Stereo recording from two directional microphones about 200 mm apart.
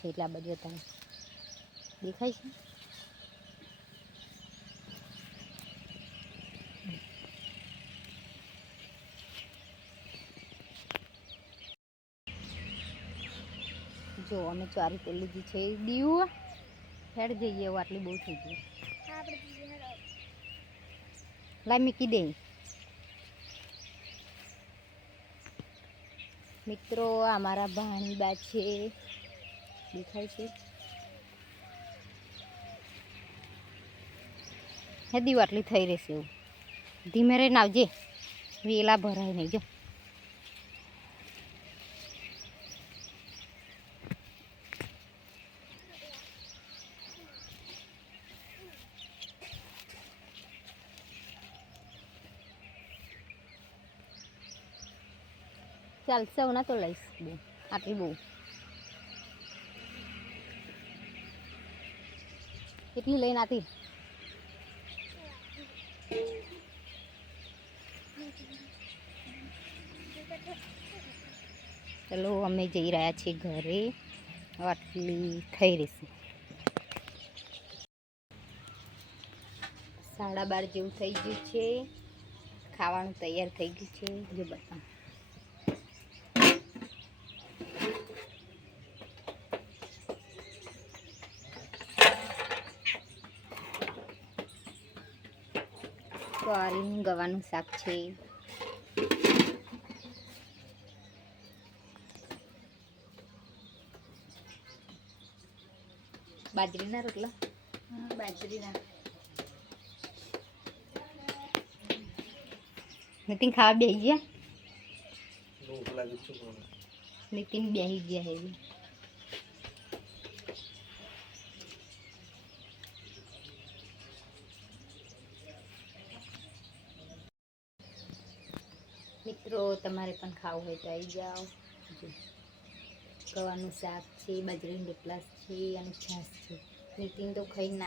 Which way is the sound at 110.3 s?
30° left (ahead or behind).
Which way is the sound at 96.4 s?
5° left (ahead or behind).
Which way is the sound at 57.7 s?
15° left (ahead or behind).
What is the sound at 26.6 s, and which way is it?
Speech, 15° left (ahead or behind).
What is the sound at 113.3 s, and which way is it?
A woman's voice, 5° left (ahead or behind).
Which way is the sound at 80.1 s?
5° right (ahead or behind).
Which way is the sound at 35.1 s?
5° right (ahead or behind).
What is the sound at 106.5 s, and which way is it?
Speech, 40° right (ahead or behind).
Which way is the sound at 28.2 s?
25° left (ahead or behind).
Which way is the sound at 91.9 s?
Centre (ahead or behind).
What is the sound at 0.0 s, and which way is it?
Speech, 20° right (ahead or behind).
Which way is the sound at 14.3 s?
20° left (ahead or behind).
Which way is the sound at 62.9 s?
25° left (ahead or behind).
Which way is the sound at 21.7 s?
15° left (ahead or behind).